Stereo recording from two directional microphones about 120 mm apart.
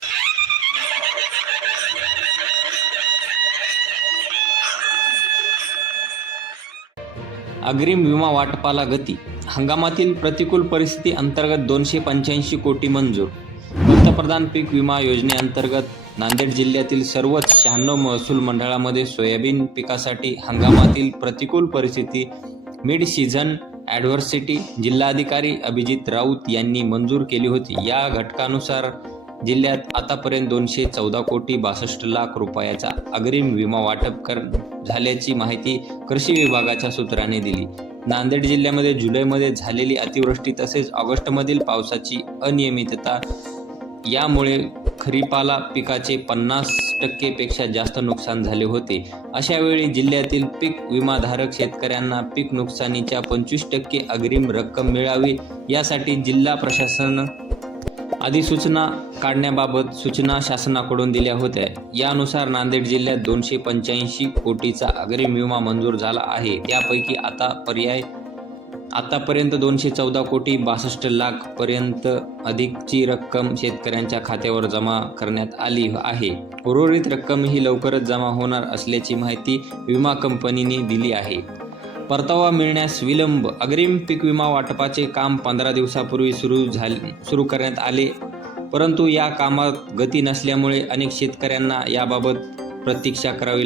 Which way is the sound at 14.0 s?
50° right (ahead or behind).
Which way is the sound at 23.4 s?
50° right (ahead or behind).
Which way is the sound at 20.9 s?
50° right (ahead or behind).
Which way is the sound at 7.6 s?
50° right (ahead or behind).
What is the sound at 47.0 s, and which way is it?
Speech, 50° right (ahead or behind).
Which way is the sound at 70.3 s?
50° right (ahead or behind).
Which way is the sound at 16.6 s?
50° right (ahead or behind).